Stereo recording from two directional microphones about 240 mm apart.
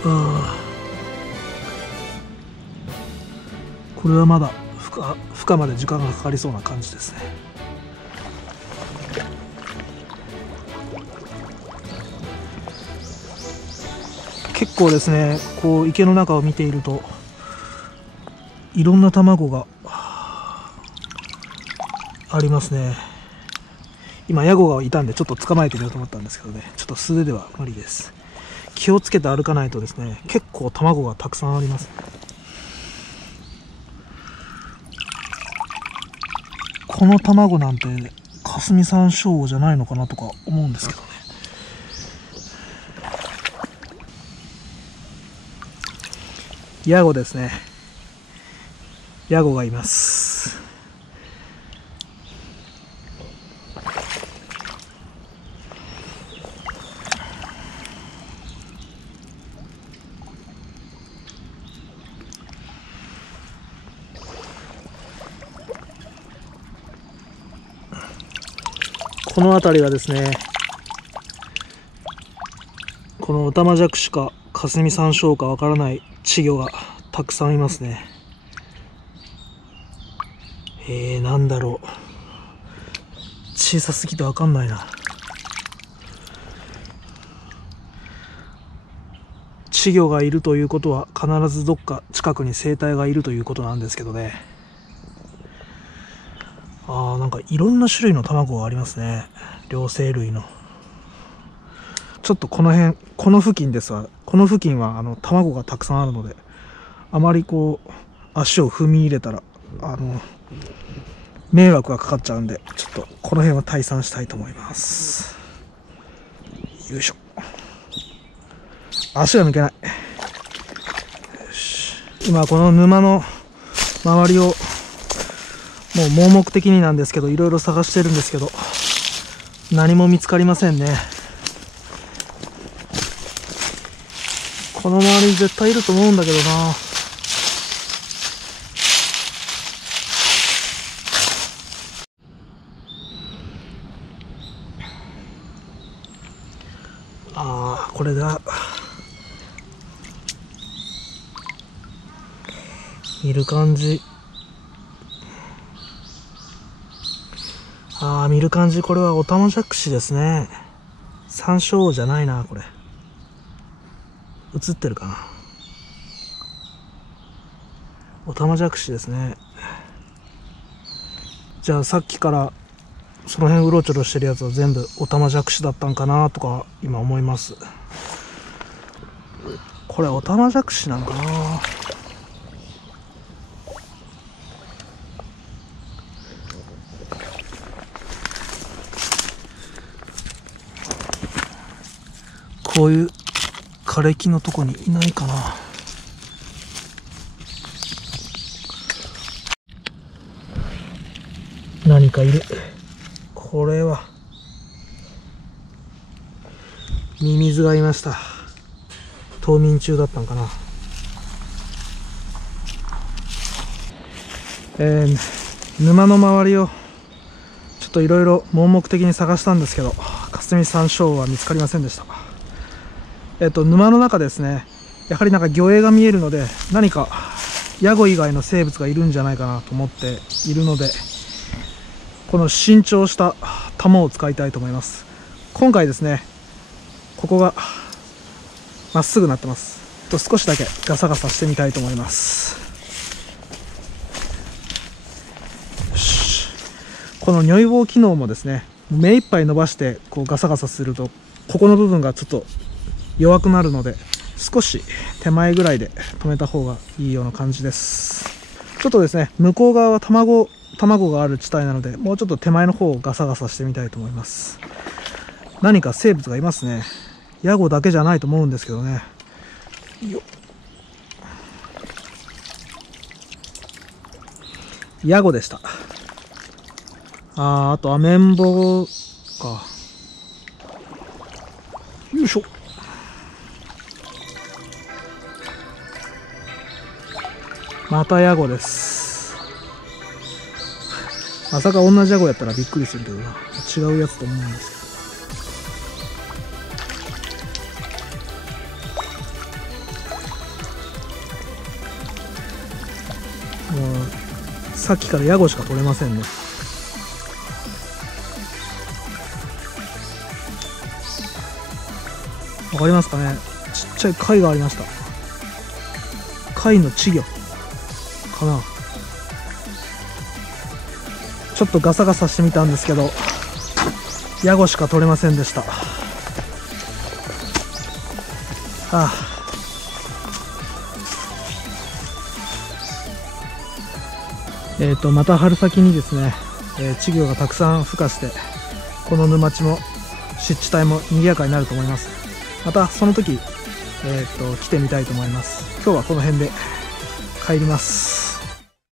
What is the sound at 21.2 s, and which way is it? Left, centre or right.
Pour, centre.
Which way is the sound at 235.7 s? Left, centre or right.
Centre.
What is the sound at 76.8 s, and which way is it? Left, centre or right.
Speech, left.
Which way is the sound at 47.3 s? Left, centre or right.
Centre.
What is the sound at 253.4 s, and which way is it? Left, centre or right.
Speech, centre.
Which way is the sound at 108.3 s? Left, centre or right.
Centre.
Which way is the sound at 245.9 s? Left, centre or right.
Centre.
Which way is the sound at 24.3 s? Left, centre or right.
Centre.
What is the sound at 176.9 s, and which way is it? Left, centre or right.
Speech, centre.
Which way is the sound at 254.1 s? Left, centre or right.
Centre.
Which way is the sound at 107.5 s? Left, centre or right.
Left.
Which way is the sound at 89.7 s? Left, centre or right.
Centre.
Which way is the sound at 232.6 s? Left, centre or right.
Centre.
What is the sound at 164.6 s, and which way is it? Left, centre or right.
Speech, centre.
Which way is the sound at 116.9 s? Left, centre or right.
Centre.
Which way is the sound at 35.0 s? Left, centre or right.
Centre.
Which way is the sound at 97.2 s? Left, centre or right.
Centre.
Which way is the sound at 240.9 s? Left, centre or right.
Centre.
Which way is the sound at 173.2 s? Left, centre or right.
Centre.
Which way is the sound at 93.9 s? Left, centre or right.
Centre.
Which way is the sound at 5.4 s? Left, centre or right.
Centre.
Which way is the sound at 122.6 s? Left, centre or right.
Centre.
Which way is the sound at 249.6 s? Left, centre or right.
Centre.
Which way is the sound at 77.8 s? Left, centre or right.
Left.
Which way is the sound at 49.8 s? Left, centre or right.
Centre.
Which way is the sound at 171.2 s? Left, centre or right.
Centre.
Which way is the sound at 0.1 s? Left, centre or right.
Left.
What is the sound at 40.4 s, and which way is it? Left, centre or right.
Speech, centre.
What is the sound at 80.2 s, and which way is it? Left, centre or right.
Rodents, centre.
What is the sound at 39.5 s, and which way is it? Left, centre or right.
Speech, centre.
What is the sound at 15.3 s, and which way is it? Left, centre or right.
Speech, centre.